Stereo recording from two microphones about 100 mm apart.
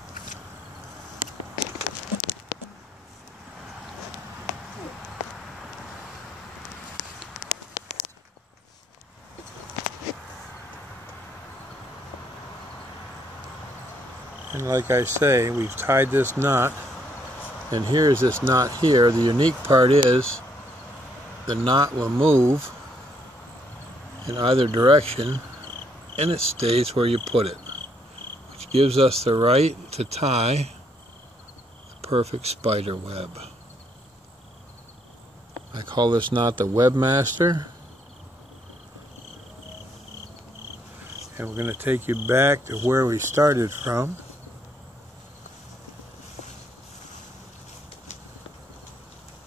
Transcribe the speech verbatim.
And like I say, we've tied this knot, and here's this knot here. The unique part is the knot will move in either direction and it stays where you put it, which gives us the right to tie the perfect spider web. I call this knot the Webmaster. And we're going to take you back to where we started from.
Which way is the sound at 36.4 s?
40° right (ahead or behind).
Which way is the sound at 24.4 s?
65° right (ahead or behind).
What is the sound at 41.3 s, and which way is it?
Speech, 25° right (ahead or behind).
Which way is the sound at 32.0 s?
90° right.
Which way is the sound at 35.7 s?
50° right (ahead or behind).